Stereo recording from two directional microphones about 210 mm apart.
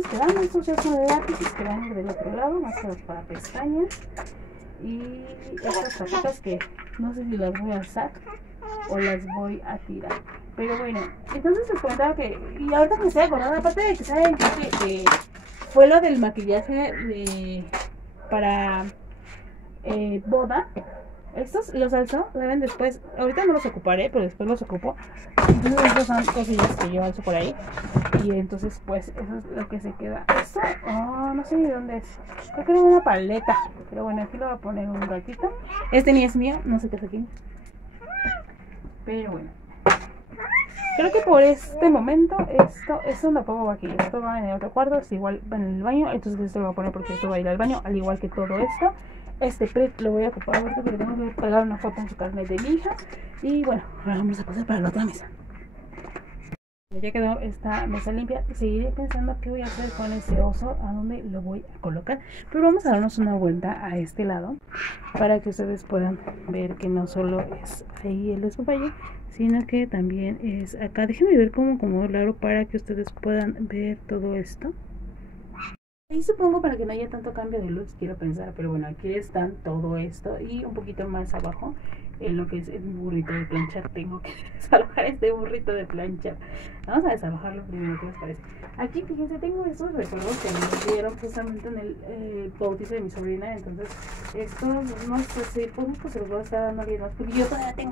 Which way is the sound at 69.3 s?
40° left (ahead or behind).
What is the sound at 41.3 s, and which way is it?
A woman's voice, 15° right (ahead or behind).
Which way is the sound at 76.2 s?
25° right (ahead or behind).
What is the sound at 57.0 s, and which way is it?
Speech, 35° right (ahead or behind).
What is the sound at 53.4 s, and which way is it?
Speech, 35° right (ahead or behind).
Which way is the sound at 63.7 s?
Centre (ahead or behind).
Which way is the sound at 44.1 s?
10° right (ahead or behind).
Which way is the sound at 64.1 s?
15° left (ahead or behind).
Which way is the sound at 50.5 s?
30° left (ahead or behind).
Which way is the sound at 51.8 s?
25° right (ahead or behind).